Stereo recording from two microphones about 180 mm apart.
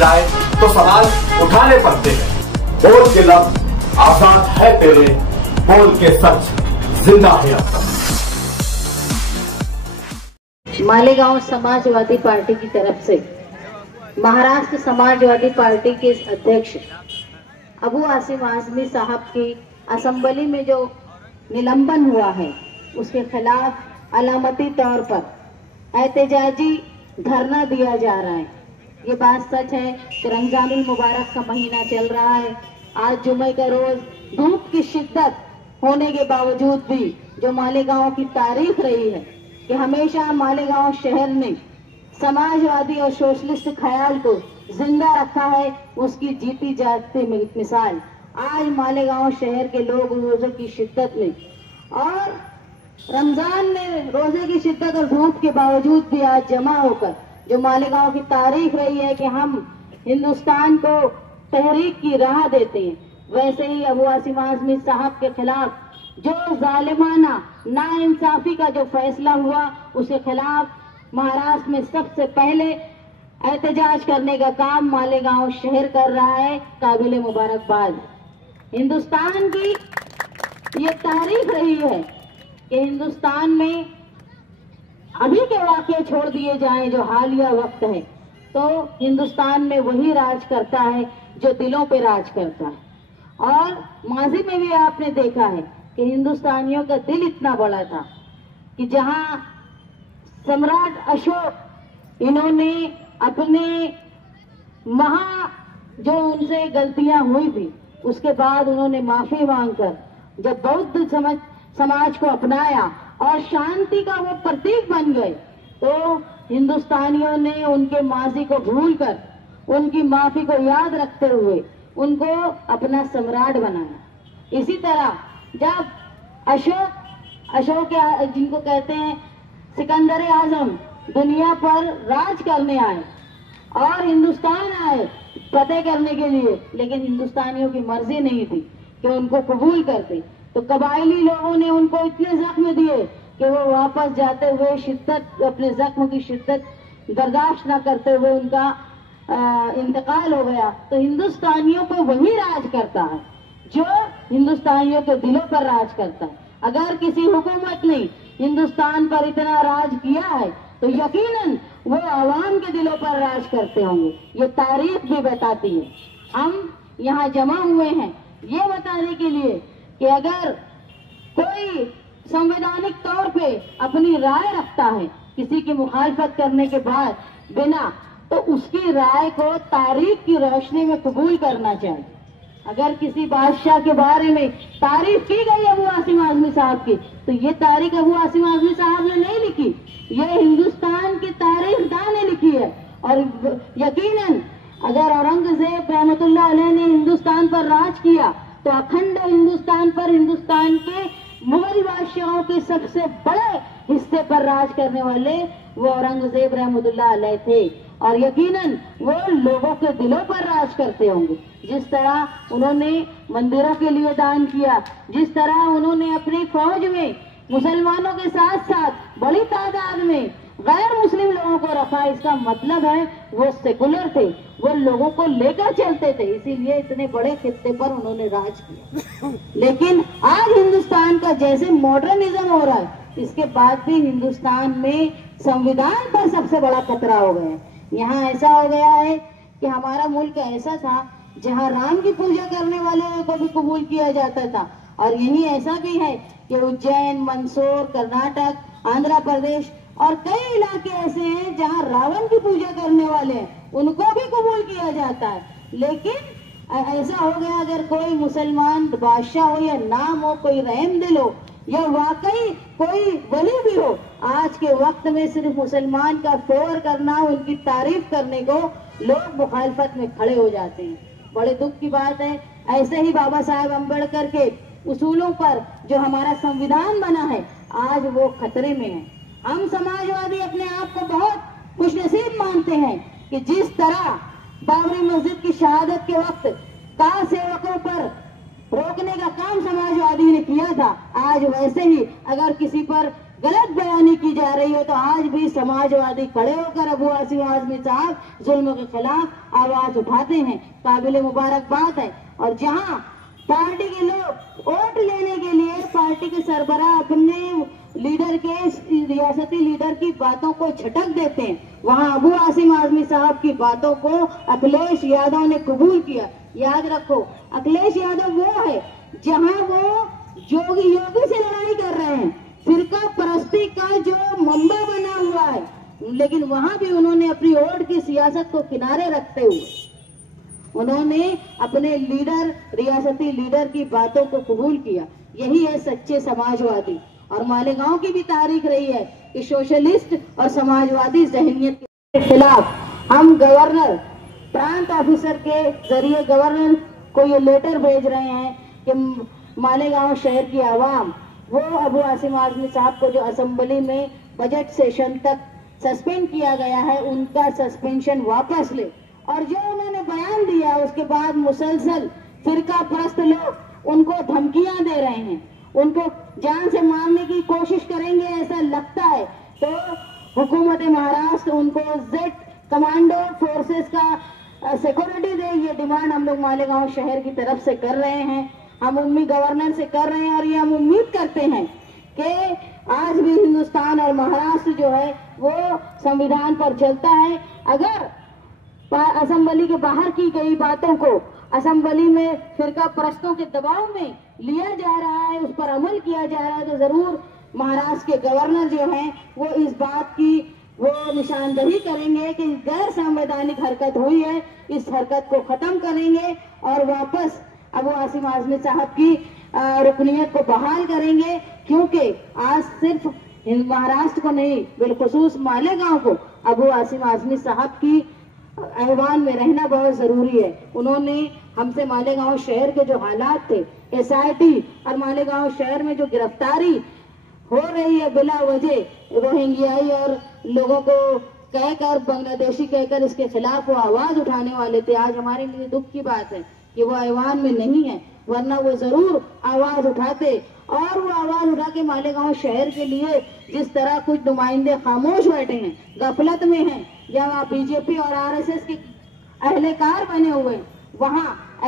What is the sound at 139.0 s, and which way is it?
A woman's voice, 35° left (ahead or behind).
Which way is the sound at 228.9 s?
35° left (ahead or behind).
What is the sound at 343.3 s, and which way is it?
A woman's voice, 35° left (ahead or behind).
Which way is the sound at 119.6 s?
35° left (ahead or behind).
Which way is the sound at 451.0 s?
35° left (ahead or behind).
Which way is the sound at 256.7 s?
35° left (ahead or behind).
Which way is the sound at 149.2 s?
35° left (ahead or behind).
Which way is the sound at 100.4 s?
35° left (ahead or behind).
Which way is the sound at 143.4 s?
35° left (ahead or behind).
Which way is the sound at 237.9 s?
40° left (ahead or behind).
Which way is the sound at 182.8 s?
35° left (ahead or behind).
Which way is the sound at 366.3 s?
35° left (ahead or behind).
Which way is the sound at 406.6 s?
35° left (ahead or behind).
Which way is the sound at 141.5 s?
30° left (ahead or behind).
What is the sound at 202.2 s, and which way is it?
A woman's voice, 35° left (ahead or behind).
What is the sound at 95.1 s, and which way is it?
A woman's voice, 35° left (ahead or behind).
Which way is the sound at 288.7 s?
35° left (ahead or behind).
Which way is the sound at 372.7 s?
40° left (ahead or behind).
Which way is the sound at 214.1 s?
30° left (ahead or behind).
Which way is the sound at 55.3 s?
40° left (ahead or behind).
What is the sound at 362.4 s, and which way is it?
Speech, 35° left (ahead or behind).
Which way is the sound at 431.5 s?
35° left (ahead or behind).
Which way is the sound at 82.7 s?
35° left (ahead or behind).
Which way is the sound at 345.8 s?
35° left (ahead or behind).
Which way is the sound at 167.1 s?
30° left (ahead or behind).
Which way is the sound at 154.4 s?
30° left (ahead or behind).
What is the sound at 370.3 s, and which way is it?
Speech, 35° left (ahead or behind).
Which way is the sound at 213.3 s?
30° left (ahead or behind).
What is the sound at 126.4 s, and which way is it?
A woman's voice, 35° left (ahead or behind).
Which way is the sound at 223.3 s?
30° left (ahead or behind).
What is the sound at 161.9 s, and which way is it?
Speech, 30° left (ahead or behind).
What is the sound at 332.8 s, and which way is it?
A woman's voice, 40° left (ahead or behind).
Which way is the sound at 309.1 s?
40° left (ahead or behind).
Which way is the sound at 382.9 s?
40° left (ahead or behind).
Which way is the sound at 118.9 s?
35° left (ahead or behind).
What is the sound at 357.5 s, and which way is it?
Speech, 35° left (ahead or behind).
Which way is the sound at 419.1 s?
40° left (ahead or behind).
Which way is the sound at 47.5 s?
35° left (ahead or behind).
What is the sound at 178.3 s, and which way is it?
A woman's voice, 30° left (ahead or behind).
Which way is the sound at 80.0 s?
20° right (ahead or behind).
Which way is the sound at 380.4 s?
35° left (ahead or behind).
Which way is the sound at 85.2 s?
30° left (ahead or behind).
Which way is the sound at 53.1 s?
35° left (ahead or behind).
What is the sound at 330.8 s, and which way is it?
Speech, 40° left (ahead or behind).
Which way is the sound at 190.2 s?
35° left (ahead or behind).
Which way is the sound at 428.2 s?
35° left (ahead or behind).